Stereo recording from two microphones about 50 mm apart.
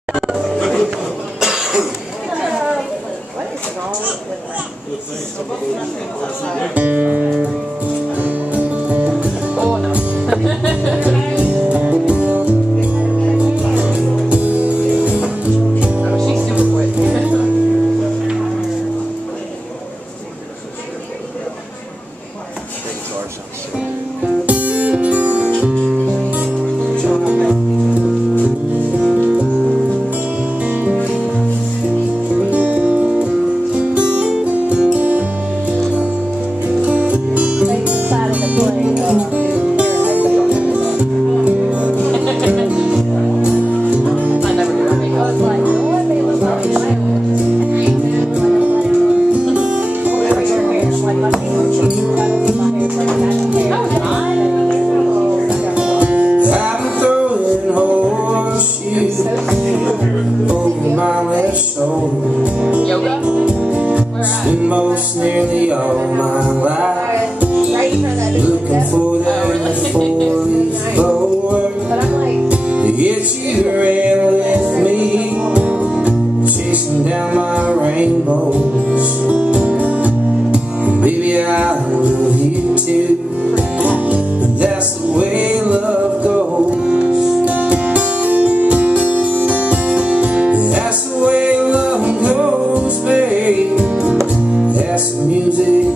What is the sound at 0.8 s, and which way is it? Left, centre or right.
Cough, centre.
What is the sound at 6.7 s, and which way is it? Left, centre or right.
Speech, right.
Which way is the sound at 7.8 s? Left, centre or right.
Right.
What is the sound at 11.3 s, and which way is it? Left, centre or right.
Music, right.